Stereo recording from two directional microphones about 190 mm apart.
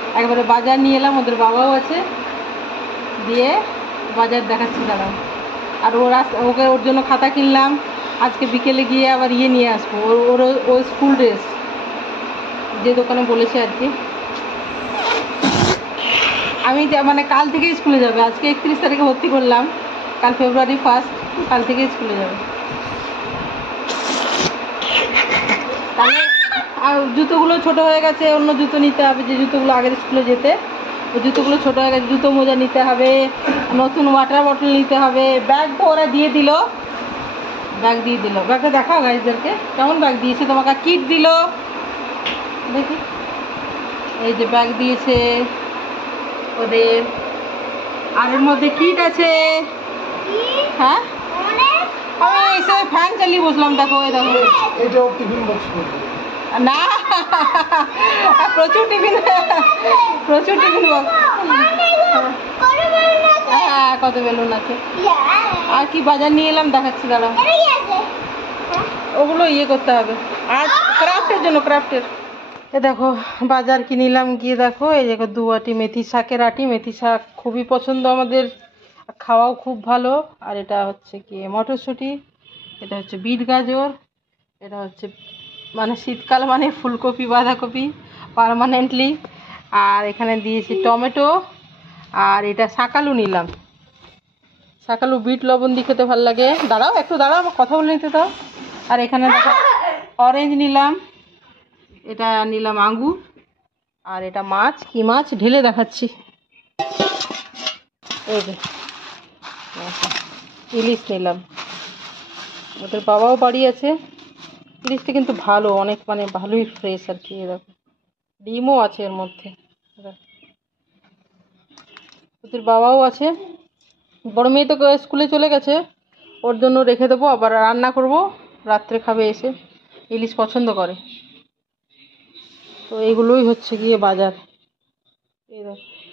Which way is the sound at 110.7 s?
15° right (ahead or behind).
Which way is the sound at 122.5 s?
15° right (ahead or behind).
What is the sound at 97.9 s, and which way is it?
Speech, 10° right (ahead or behind).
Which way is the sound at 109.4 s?
5° right (ahead or behind).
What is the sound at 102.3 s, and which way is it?
Speech, 15° right (ahead or behind).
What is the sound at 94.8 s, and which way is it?
Speech, 25° right (ahead or behind).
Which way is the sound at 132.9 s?
5° right (ahead or behind).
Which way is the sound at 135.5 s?
20° right (ahead or behind).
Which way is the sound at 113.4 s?
10° right (ahead or behind).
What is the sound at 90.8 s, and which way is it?
A woman's voice, 5° left (ahead or behind).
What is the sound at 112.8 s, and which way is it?
Speech, 15° right (ahead or behind).